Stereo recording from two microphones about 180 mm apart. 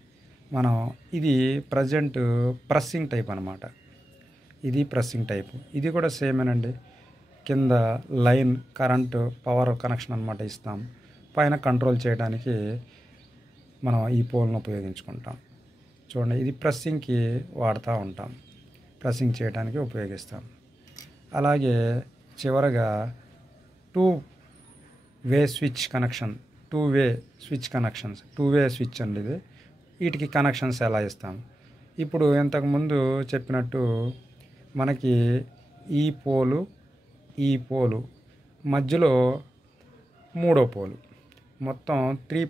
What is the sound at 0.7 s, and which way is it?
Speech, 10° right (ahead or behind).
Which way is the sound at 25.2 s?
Centre (ahead or behind).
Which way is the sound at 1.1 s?
Centre (ahead or behind).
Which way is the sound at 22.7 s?
15° right (ahead or behind).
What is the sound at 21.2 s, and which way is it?
Speech, 5° right (ahead or behind).